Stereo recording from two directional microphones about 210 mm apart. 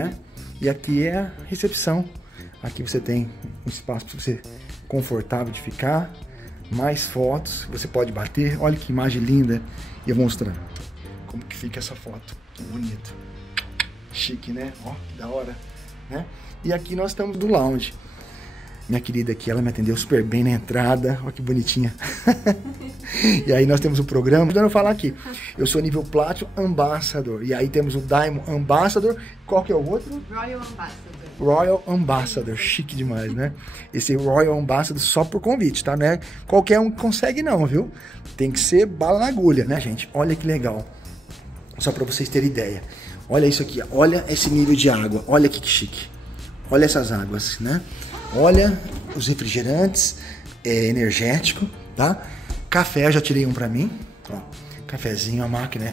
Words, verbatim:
né? E aqui é a recepção. Aqui você tem um espaço para você confortável de ficar. Mais fotos, você pode bater. Olha que imagem linda. E eu vou mostrar como que fica essa foto. Que bonito. Chique, né? Ó, que da hora, né? E aqui nós estamos do lounge. Minha querida aqui, ela me atendeu super bem na entrada. Olha que bonitinha. E aí nós temos o programa. Eu falar aqui. Eu sou nível Platinum Ambassador. E aí temos o Diamond Ambassador. Qual que é o outro? Royal Ambassador. Royal Ambassador. Chique demais, né? Esse Royal Ambassador só por convite, tá? Né? Qualquer um consegue não, viu? Tem que ser bala na agulha, né, gente? Olha que legal. Só pra vocês terem ideia. Olha isso aqui. Olha esse nível de água. Olha que chique. Olha essas águas, né? Olha os refrigerantes, é, energético, tá? Café, já tirei um pra mim. Ó, cafezinho, a máquina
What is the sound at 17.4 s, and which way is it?
Speech, 10° left (ahead or behind).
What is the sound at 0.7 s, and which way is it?
Speech, 10° left (ahead or behind).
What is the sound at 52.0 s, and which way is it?
Speech, 35° left (ahead or behind).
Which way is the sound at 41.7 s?
15° left (ahead or behind).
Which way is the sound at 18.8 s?
5° left (ahead or behind).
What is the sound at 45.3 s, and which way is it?
A man's voice, 20° left (ahead or behind).